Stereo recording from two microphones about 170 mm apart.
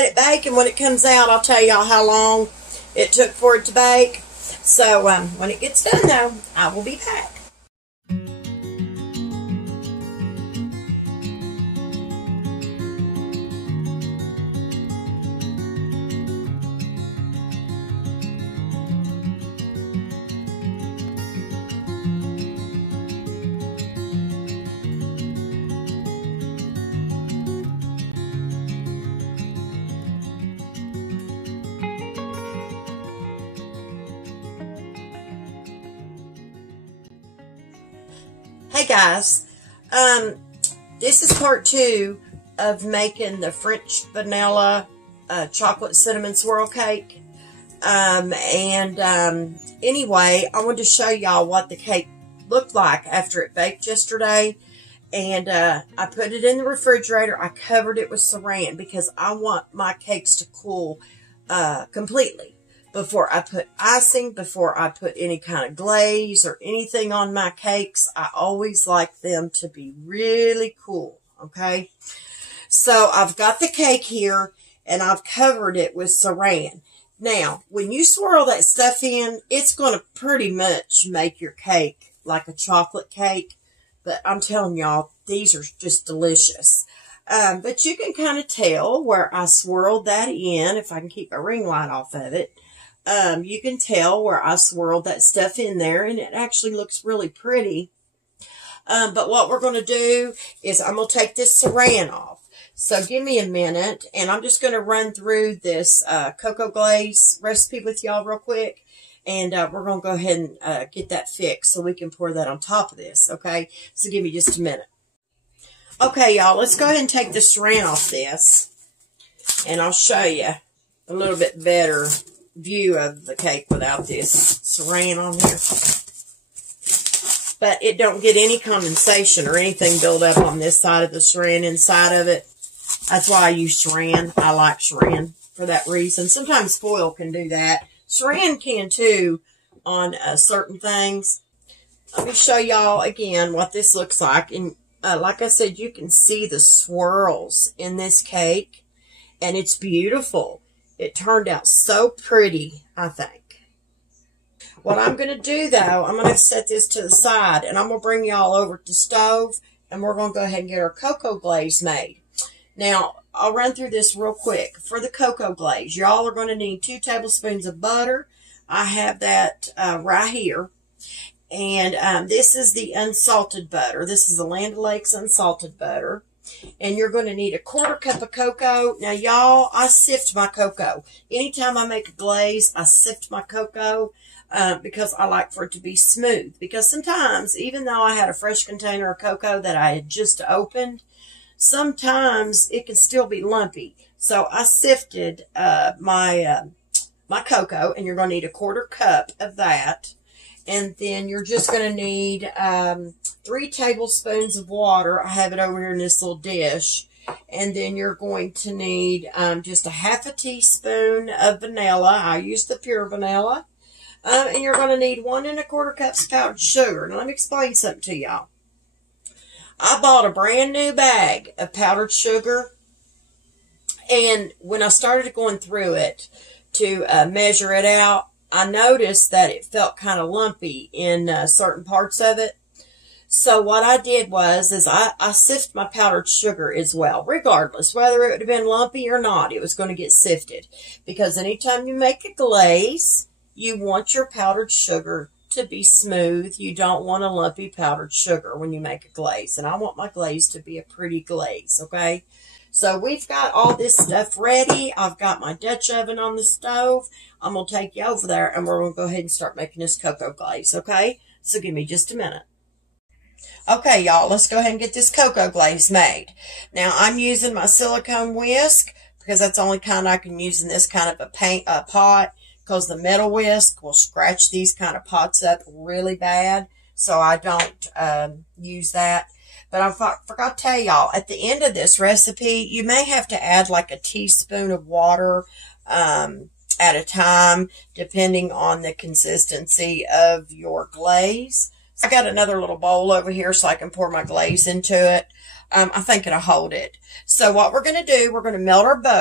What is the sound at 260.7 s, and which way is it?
Speech, 40° left (ahead or behind).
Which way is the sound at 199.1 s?
45° left (ahead or behind).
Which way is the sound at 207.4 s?
35° left (ahead or behind).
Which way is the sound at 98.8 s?
35° left (ahead or behind).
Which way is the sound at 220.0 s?
40° left (ahead or behind).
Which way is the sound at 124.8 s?
40° left (ahead or behind).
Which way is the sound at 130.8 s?
40° left (ahead or behind).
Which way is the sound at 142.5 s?
30° left (ahead or behind).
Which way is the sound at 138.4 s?
40° left (ahead or behind).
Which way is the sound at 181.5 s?
40° left (ahead or behind).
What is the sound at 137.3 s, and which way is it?
Speech, 75° left (ahead or behind).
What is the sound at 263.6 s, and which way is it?
Speech, 50° left (ahead or behind).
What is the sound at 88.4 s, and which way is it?
Speech, 30° left (ahead or behind).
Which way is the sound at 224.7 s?
35° left (ahead or behind).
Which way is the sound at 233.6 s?
30° left (ahead or behind).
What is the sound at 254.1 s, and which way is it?
Speech, 40° left (ahead or behind).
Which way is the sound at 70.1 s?
15° left (ahead or behind).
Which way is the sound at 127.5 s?
40° left (ahead or behind).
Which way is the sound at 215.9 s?
40° left (ahead or behind).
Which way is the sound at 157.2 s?
35° left (ahead or behind).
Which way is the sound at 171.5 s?
40° left (ahead or behind).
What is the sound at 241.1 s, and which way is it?
Speech, 30° left (ahead or behind).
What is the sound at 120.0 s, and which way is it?
Speech, 35° left (ahead or behind).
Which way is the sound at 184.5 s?
45° left (ahead or behind).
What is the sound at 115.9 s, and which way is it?
Speech, 40° left (ahead or behind).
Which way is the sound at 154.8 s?
30° left (ahead or behind).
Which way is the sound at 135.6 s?
30° left (ahead or behind).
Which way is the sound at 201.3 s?
30° left (ahead or behind).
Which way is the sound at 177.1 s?
35° left (ahead or behind).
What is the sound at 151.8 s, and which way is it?
Speech, 25° left (ahead or behind).